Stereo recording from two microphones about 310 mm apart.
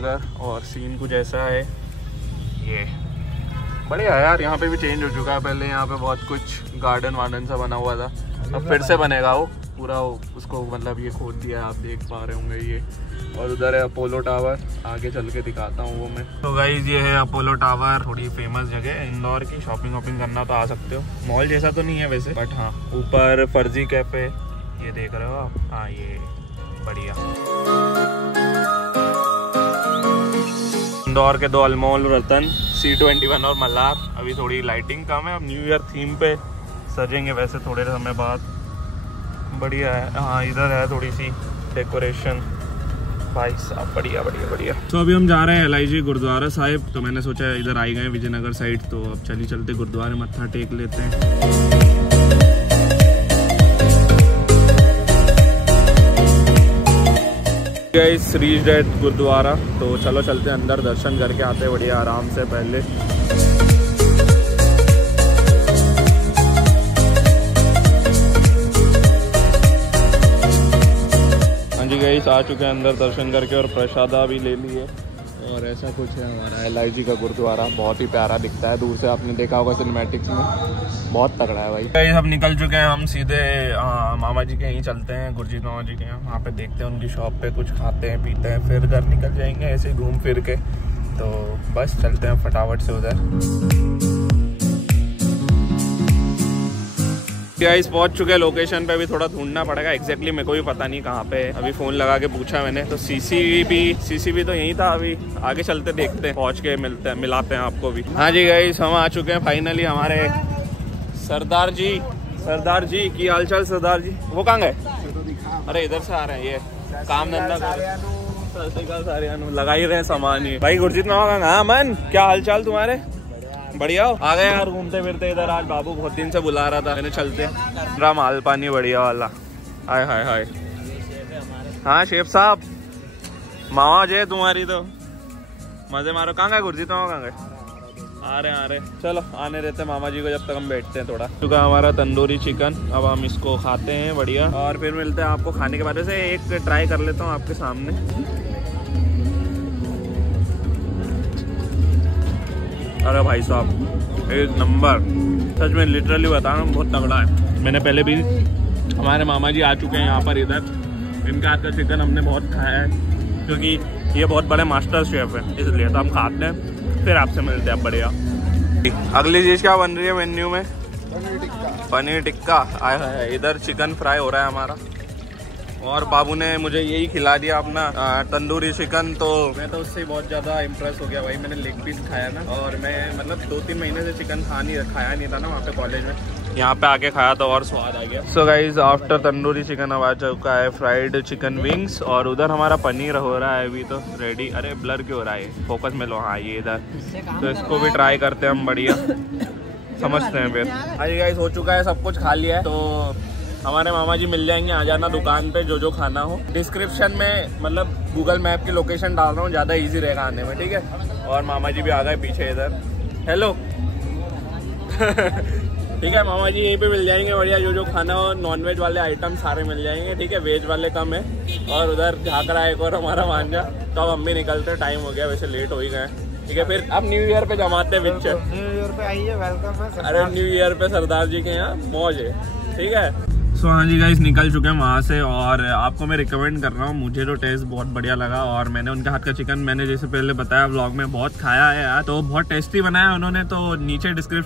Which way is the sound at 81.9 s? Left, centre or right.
Centre.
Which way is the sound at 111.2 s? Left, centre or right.
Centre.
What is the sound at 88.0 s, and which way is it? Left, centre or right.
Speech, centre.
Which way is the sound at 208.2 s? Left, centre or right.
Centre.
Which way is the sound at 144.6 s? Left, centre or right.
Centre.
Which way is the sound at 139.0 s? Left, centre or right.
Centre.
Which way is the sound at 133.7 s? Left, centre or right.
Centre.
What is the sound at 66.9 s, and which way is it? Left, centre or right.
Music, centre.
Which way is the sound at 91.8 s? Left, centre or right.
Centre.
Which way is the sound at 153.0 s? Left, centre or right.
Centre.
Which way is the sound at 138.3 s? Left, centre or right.
Right.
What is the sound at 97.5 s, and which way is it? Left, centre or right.
Speech, centre.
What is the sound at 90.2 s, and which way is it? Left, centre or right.
Speech, centre.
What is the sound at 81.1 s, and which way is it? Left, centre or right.
Speech, centre.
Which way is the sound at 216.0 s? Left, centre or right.
Right.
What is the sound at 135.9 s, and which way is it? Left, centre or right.
Speech, right.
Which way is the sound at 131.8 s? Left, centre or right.
Centre.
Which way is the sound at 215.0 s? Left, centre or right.
Centre.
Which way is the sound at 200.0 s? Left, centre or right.
Centre.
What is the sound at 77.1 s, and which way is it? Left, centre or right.
Speech, centre.